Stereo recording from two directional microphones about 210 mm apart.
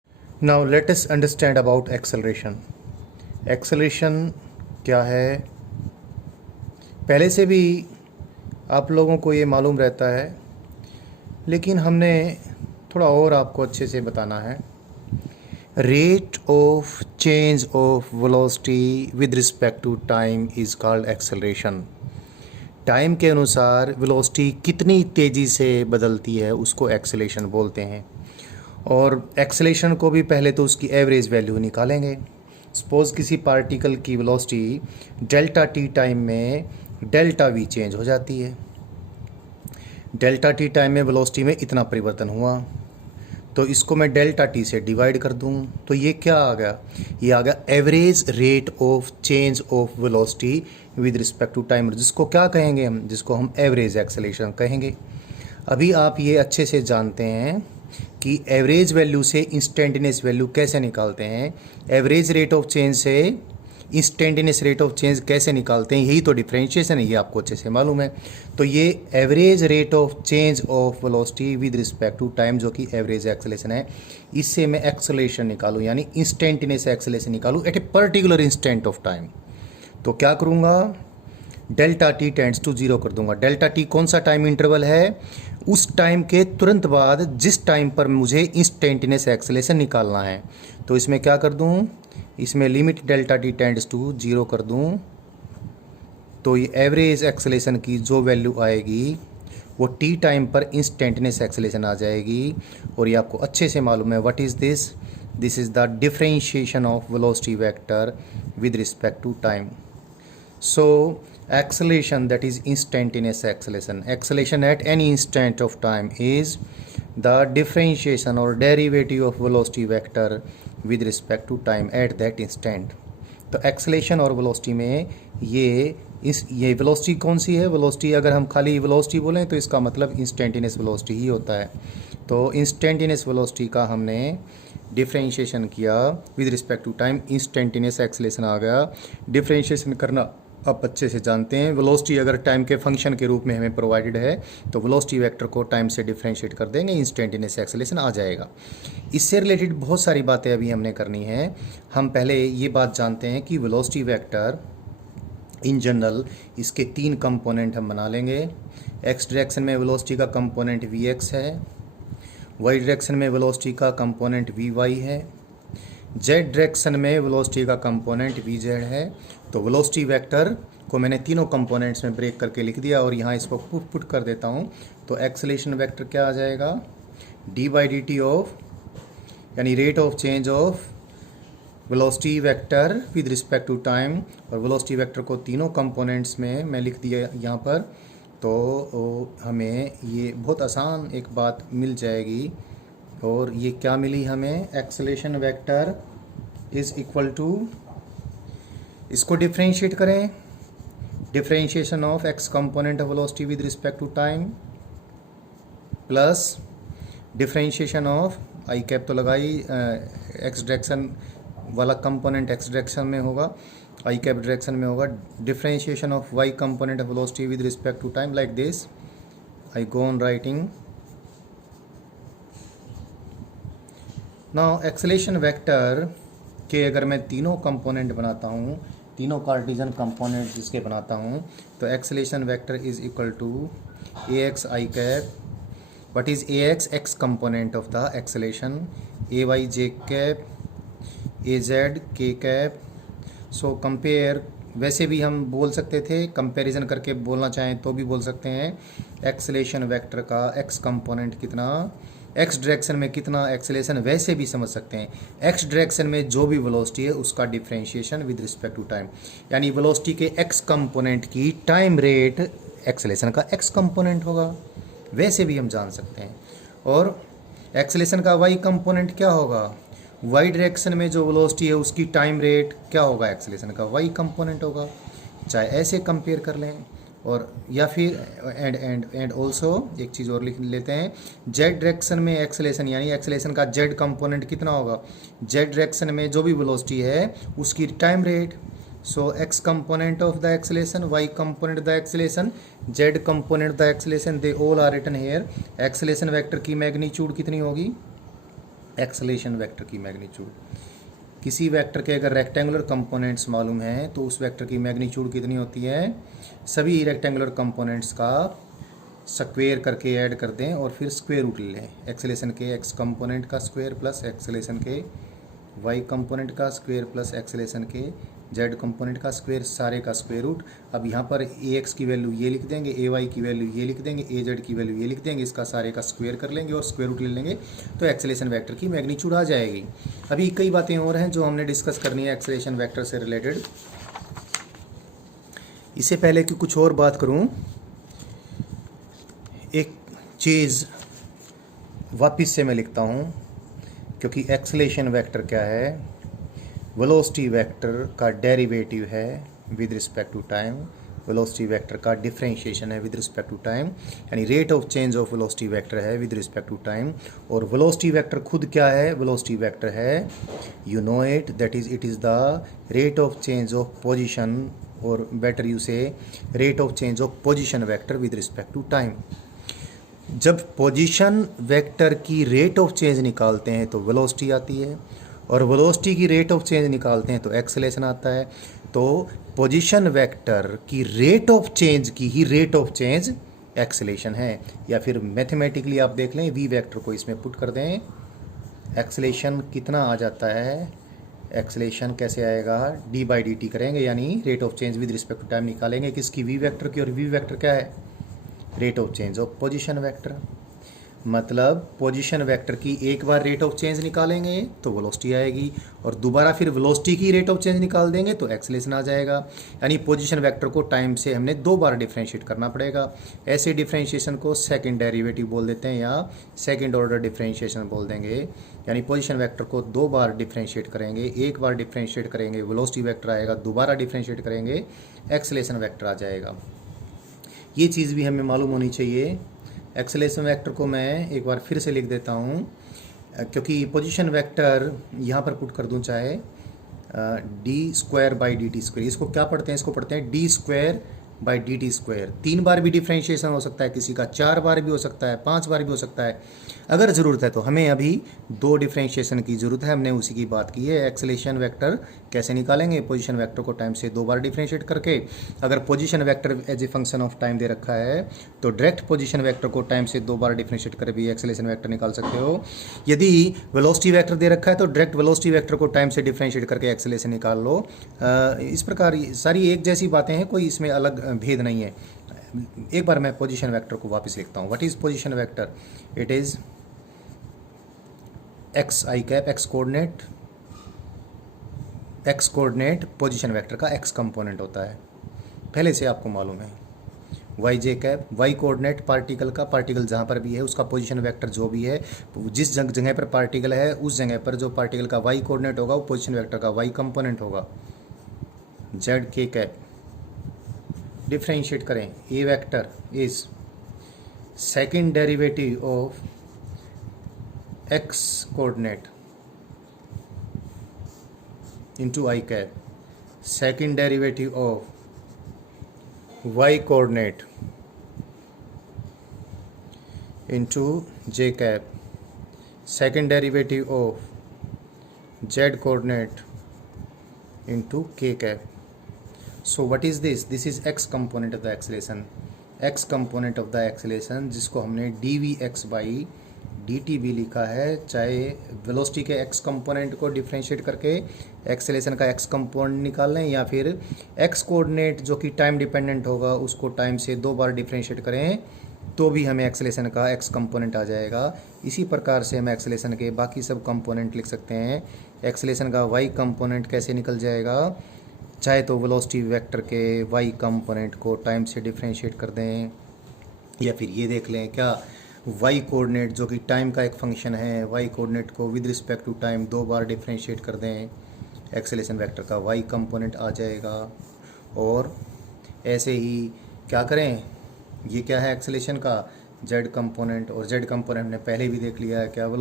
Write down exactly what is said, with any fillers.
Now let us understand about acceleration. Acceleration क्या है? पहले से भी आप लोगों को ये मालूम रहता है, लेकिन हमने थोड़ा और आपको अच्छे से बताना है. Rate of change of velocity with respect to time is called acceleration. Time के अनुसार वेलोसिटी कितनी तेज़ी से बदलती है उसको एक्सेलेरेशन बोलते हैं. और एक्सेलेरेशन को भी पहले तो उसकी एवरेज वैल्यू निकालेंगे. सपोज़ किसी पार्टिकल की वेलोसिटी डेल्टा टी टाइम में डेल्टा वी चेंज हो जाती है. डेल्टा टी टाइम में वेलोसिटी में इतना परिवर्तन हुआ, तो इसको मैं डेल्टा टी से डिवाइड कर दूं, तो ये क्या आ गया? ये आ गया average rate of change of velocity with respect to time, जिसको क्या कहेंगे हम? जिसको हम एवरेज एक्सेलेरेशन कहेंगे. अभी आप ये अच्छे से जानते हैं कि एवरेज वैल्यू से इंस्टेंटेनियस वैल्यू कैसे निकालते हैं, एवरेज रेट ऑफ चेंज से इंस्टेंटेनियस रेट ऑफ चेंज कैसे निकालते हैं. यही तो डिफरेंशिएशन है, ये आपको अच्छे से मालूम है. तो ये average rate of change of velocity with respect to time, जो कि एवरेज एक्सेलेरेशन है, इससे मैं एक्सेलेरेशन निकालूँ, यानी इंस्टेंटेनियस एक्सेलेरेशन निकालूँ eight a particular instant of time. तो क्या करूँगा? Delta T tends to zero कर दूंगा. डेल्टा टी कौन सा टाइम इंटरवल है? उस टाइम के तुरंत बाद जिस टाइम पर मुझे इंस्टेंटेनियस एक्सेलेरेशन निकालना है. तो इसमें क्या कर दूं? इसमें limit delta T tends to zero कर दूं, तो ये एवरेज एक्सेलेरेशन की जो वैल्यू आएगी वो टी टाइम पर इंस्टेंटेनियस एक्सेलेरेशन आ जाएगी. और ये आपको अच्छे से मालूम है. What is this? This is the differentiation of velocity vector with respect to time. So acceleration, that is instantaneous acceleration, acceleration at any instant of time is the differentiation or derivative of velocity vector with respect to time at that instant. तो acceleration और velocity में ये इस ये velocity कौन सी है? velocity अगर हम खाली velocity बोलें तो इसका मतलब instantaneous velocity ही होता है. तो instantaneous velocity का हमने differentiation किया with respect to time, instantaneous acceleration आ गया. differentiation करना आप अच्छे से जानते हैं. वेलोसिटी अगर टाइम के फंक्शन के रूप में हमें प्रोवाइडेड है तो वेलोसिटी वेक्टर को टाइम से डिफरेंशिएट कर देंगे, इंस्टेंटेनियस एक्सेलेरेशन आ जाएगा. इससे रिलेटेड बहुत सारी बातें अभी हमने करनी है. हम पहले ये बात जानते हैं कि वेलोसिटी वेक्टर इन जनरल इसके तीन कंपोनेंट हम बना लेंगे. एक्स डायरेक्शन में वेलोसिटी का कंपोनेंट वी एक्स है, वाई डायरेक्शन में वेलोसिटी का कंपोनेंट वी वाई है, जेड डायरेक्शन में वेलोसिटी का कंपोनेंट वी जेड है. तो वेलोसिटी वेक्टर को मैंने तीनों कंपोनेंट्स में ब्रेक करके लिख दिया और यहाँ इसको पुट पुट कर देता हूँ. तो एक्सेलेरेशन वेक्टर क्या आ जाएगा? D by D T of, यानी rate of change of velocity vector with respect to time. और वेलोसिटी वेक्टर को तीनों कंपोनेंट्स में मैं लिख दिया यहाँ पर. तो हमें ये बहुत आसान एक बात मिल जाएगी. और ये क्या मिली हमें? Acceleration vector is equal to, इसको डिफरेंशिएट करें, differentiation of x component of velocity with respect to time plus differentiation of I cap तो लगाई, एक्स डायरेक्शन वाला कंपोनेंट एक्स डायरेक्शन में होगा, आई कैप डायरेक्शन में होगा, differentiation of Y component of velocity with respect to time. Like this I go on writing. Now acceleration vector के अगर मैं तीनों कंपोनेंट बनाता हूँ, तीनों कार्टेशियन कंपोनेंट जिसके बनाता हूँ, तो acceleration vector is equal to A x I cap. What is a x? X component of the acceleration. A Y J cap, A Z के कैप. सो कंपेयर, वैसे भी हम बोल सकते थे, कंपैरिजन करके बोलना चाहें तो भी बोल सकते हैं. एक्सेलेरेशन वेक्टर का एक्स कंपोनेंट कितना, एक्स डायरेक्शन में कितना एक्सेलेरेशन, वैसे भी समझ सकते हैं. एक्स डायरेक्शन में जो भी वेलोसिटी है उसका differentiation with respect to time, यानी वेलोसिटी के एक्स कंपोनेंट की टाइम रेट एक्सेलेरेशन का एक्स कंपोनेंट होगा, वैसे भी हम जान सकते हैं. और एक्सेलेरेशन का वाई कंपोनेंट क्या होगा? वाई डायरेक्शन में जो वेलोसिटी है उसकी टाइम रेट क्या होगा? एक्सेलेरेशन का वाई कंपोनेंट होगा. चाहे ऐसे कंपेयर कर लें, और या फिर एंड एंड एंड ऑल्सो एक चीज़ और लिख लेते हैं. जेड डायरेक्शन में एक्सेलेरेशन, यानी एक्सेलेरेशन का जेड कंपोनेंट कितना होगा? जेड डायरेक्शन में जो भी वेलोसिटी है उसकी time rate. So x component of the acceleration, Y component the acceleration, Z component the acceleration, they all are written hair. Acceleration vector की मैग्नीट्यूड कितनी होगी? एक्सेलेरेशन वेक्टर की मैग्नीट्यूड। किसी वेक्टर के अगर रेक्टेंगुलर कंपोनेंट्स मालूम हैं तो उस वेक्टर की मैग्नीट्यूड कितनी होती है, सभी रेक्टेंगुलर कंपोनेंट्स का स्क्वायर करके ऐड कर दें और फिर स्क्वायर रूट ले लें। एक्सेलेरेशन के एक्स कंपोनेंट का स्क्वायर प्लस एक्सेलेरेशन के वाई कंपोनेंट का स्क्वायर प्लस एक्सेलेरेशन के जेड कंपोनेंट का स्क्वायर, सारे का स्क्वायर रूट। अब यहाँ पर ए एक्स की वैल्यू ये लिख देंगे, ए वाई की वैल्यू ये लिख देंगे, ए जेड की वैल्यू ये लिख देंगे, इसका सारे का स्क्वायर कर लेंगे और स्क्वायर रूट ले लेंगे तो एक्सेलेरेशन वेक्टर की मैग्नीट्यूड आ जाएगी। अभी कई बातें और हैं जो हमने डिस्कस करनी है एक्सेलेरेशन वेक्टर से रिलेटेड। इससे पहले कि कुछ और बात करूँ, एक चीज़ वापस से मैं लिखता हूँ, क्योंकि एक्सेलेरेशन वेक्टर क्या है, वेलोसिटी वेक्टर का डेरिवेटिव है with respect to time, velocity vector का डिफरेंशिएशन है विद रिस्पेक्ट टू टाइम, यानी rate of change of velocity vector है विद रिस्पेक्ट टू टाइम। और वेलोसिटी वेक्टर खुद क्या है, वेलोसिटी वेक्टर है, you know it, that is it is the rate of change of position, और better you से rate of change of position vector with respect to time. जब position vector की rate of change निकालते हैं तो velocity आती है, और वेलोसिटी की रेट ऑफ चेंज निकालते हैं तो एक्सेलेरेशन आता है। तो पोजीशन वेक्टर की रेट ऑफ चेंज की ही रेट ऑफ चेंज एक्सेलेरेशन है। या फिर मैथमेटिकली आप देख लें, वी वेक्टर को इसमें पुट कर दें, एक्सेलेरेशन कितना आ जाता है, एक्सेलेरेशन कैसे आएगा, डी बाई डी टी करेंगे, यानी rate of change with respect to time निकालेंगे किसकी, वी वेक्टर की, और वी वेक्टर क्या है, rate of change of position vector. मतलब पोजीशन वेक्टर की एक बार रेट ऑफ चेंज निकालेंगे तो वेलोसिटी आएगी, और दोबारा फिर वेलोसिटी की रेट ऑफ चेंज निकाल देंगे तो एक्सेलेरेशन आ जाएगा। यानी पोजीशन वेक्टर को टाइम से हमने दो बार डिफरेंशिएट करना पड़ेगा। ऐसे डिफरेंशिएशन को सेकंड डेरिवेटिव बोल देते हैं या सेकंड ऑर्डर डिफरेंशिएशन बोल देंगे। यानी पोजीशन वेक्टर को दो बार डिफरेंशिएट करेंगे, एक बार डिफरेंशिएट करेंगे वेलोसिटी वेक्टर आएगा, दोबारा डिफरेंशिएट करेंगे एक्सेलेरेशन वेक्टर आ जाएगा। ये चीज़ भी हमें मालूम होनी चाहिए। एक्सेलेरेशन वेक्टर को मैं एक बार फिर से लिख देता हूँ, क्योंकि पोजीशन वेक्टर यहाँ पर पुट कर दूँ चाहे D square by D T square, इसको क्या पढ़ते हैं, इसको पढ़ते हैं D square by D T square. तीन बार भी डिफरेंशिएशन हो सकता है किसी का, चार बार भी हो सकता है, पांच बार भी हो सकता है अगर ज़रूरत है तो। हमें अभी दो डिफरेंशिएशन की ज़रूरत है, हमने उसी की बात की है। एक्सेलेरेशन वेक्टर कैसे निकालेंगे, पोजीशन वेक्टर को टाइम से दो बार डिफरेंशिएट करके। अगर position vector as a function of time दे रखा है तो डायरेक्ट पोजीशन वेक्टर को टाइम से दो बार डिफरेंशिएट कर भी एक्सेलेरेशन वेक्टर निकाल सकते हो। यदि वेलोसिटी वेक्टर दे रखा है तो डायरेक्ट वेलोसिटी वेक्टर को टाइम से डिफरेंशिएट करके एक्सेलेरेशन निकाल लो। इस प्रकार सारी एक जैसी बातें हैं, कोई इसमें अलग भेद नहीं है। एक बार मैं पोजीशन वेक्टर को वापस लिखता हूँ। What is position vector, it is x I cap, x coordinate, x coordinate position vector का एक्स कंपोनेंट होता है, पहले से आपको मालूम है। वाई जे कैप, वाई कोऑर्डिनेट पार्टिकल का, पार्टिकल जहाँ पर भी है उसका पोजीशन वेक्टर जो भी है, जिस जगह पर पार्टिकल है उस जगह पर जो पार्टिकल का वाई कोऑर्डिनेट होगा वो पोजीशन वेक्टर का वाई कंपोनेंट होगा। जेड के कैप, डिफरेंशिएट करें, ए vector is second derivative of x coordinate into I cap, second derivative of Y coordinate into J cap, second derivative of Z coordinate into के cap. So what is this? This is x component of the acceleration, x component of the acceleration जिसको हमने dvx by dt भी लिखा है, चाहे velocity के x component को differentiate करके एक्सेलेरेशन का x कंपोनेंट निकाल लें, या फिर x कोऑर्डिनेट जो कि टाइम डिपेंडेंट होगा उसको टाइम से दो बार डिफरेंशिएट करें तो भी हमें एक्सेलेरेशन का x कंपोनेंट आ जाएगा। इसी प्रकार से हम एक्सेलेरेशन के बाकी सब कंपोनेंट लिख सकते हैं। एक्सेलेरेशन का y कंपोनेंट कैसे निकल जाएगा, चाहे तो वेलोसिटी वेक्टर के y कंपोनेंट को टाइम से डिफरेंशिएट कर दें, या फिर ये देख लें क्या y कोऑर्डिनेट जो कि टाइम का एक फंक्शन है, y कोऑर्डिनेट को विद रिस्पेक्ट टू टाइम दो बार डिफरेंशिएट कर दें, एक्सेलेरेशन वेक्टर का y कंपोनेंट आ जाएगा। और ऐसे ही क्या करें, ये क्या है एक्सेलेरेशन का z कंपोनेंट, और z कंपोनेंट हमने पहले भी देख लिया है क्या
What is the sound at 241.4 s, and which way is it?
Speech, 50° right (ahead or behind).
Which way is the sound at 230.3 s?
25° right (ahead or behind).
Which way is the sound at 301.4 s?
50° right (ahead or behind).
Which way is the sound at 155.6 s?
50° right (ahead or behind).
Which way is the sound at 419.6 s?
50° right (ahead or behind).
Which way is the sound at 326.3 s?
55° right (ahead or behind).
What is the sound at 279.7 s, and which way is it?
Speech, 55° right (ahead or behind).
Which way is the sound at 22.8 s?
50° right (ahead or behind).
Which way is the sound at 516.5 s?
45° right (ahead or behind).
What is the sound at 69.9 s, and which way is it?
Speech, 45° right (ahead or behind).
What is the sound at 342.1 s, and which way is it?
Speech, 45° right (ahead or behind).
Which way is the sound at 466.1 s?
55° right (ahead or behind).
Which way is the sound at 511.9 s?
50° right (ahead or behind).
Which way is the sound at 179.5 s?
50° right (ahead or behind).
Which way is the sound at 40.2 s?
50° right (ahead or behind).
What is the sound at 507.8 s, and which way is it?
Speech, 50° right (ahead or behind).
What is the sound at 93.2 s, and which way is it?
A man's voice, 50° right (ahead or behind).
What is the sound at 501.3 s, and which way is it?
Speech, 50° right (ahead or behind).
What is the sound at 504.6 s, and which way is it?
Speech, 50° right (ahead or behind).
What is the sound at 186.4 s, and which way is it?
Speech, 50° right (ahead or behind).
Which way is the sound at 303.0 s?
50° right (ahead or behind).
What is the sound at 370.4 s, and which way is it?
Speech, 50° right (ahead or behind).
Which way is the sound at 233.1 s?
50° right (ahead or behind).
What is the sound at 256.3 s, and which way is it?
Speech, 55° right (ahead or behind).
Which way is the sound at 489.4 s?
50° right (ahead or behind).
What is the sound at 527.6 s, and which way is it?
Speech, 50° right (ahead or behind).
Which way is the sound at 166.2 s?
50° right (ahead or behind).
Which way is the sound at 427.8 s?
50° right (ahead or behind).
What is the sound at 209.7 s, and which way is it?
Speech, 50° right (ahead or behind).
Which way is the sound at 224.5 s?
50° right (ahead or behind).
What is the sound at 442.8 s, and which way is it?
Speech, 55° right (ahead or behind).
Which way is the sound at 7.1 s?
45° right (ahead or behind).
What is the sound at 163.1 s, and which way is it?
Speech, 50° right (ahead or behind).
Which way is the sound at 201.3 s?
50° right (ahead or behind).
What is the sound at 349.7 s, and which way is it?
Speech, 45° right (ahead or behind).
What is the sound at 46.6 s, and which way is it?
Speech, 50° right (ahead or behind).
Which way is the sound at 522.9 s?
50° right (ahead or behind).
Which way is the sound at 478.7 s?
50° right (ahead or behind).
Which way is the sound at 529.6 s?
50° right (ahead or behind).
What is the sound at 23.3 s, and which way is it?
Speech, 50° right (ahead or behind).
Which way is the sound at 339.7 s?
55° right (ahead or behind).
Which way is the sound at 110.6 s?
50° right (ahead or behind).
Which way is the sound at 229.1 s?
25° right (ahead or behind).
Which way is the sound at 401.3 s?
45° right (ahead or behind).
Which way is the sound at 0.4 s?
45° right (ahead or behind).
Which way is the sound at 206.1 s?
50° right (ahead or behind).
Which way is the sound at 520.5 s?
50° right (ahead or behind).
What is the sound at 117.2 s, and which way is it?
Speech, 50° right (ahead or behind).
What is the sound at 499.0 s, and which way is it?
Speech, 55° right (ahead or behind).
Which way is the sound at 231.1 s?
50° right (ahead or behind).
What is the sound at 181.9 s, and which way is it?
Speech, 50° right (ahead or behind).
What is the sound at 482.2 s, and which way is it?
Speech, 50° right (ahead or behind).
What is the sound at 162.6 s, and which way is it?
Speech, 50° right (ahead or behind).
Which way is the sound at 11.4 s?
45° right (ahead or behind).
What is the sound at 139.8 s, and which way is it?
Speech, 50° right (ahead or behind).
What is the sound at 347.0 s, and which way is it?
Speech, 40° right (ahead or behind).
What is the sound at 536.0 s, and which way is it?
Speech, 50° right (ahead or behind).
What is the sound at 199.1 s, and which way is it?
Speech, 55° right (ahead or behind).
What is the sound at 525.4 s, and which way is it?
Speech, 50° right (ahead or behind).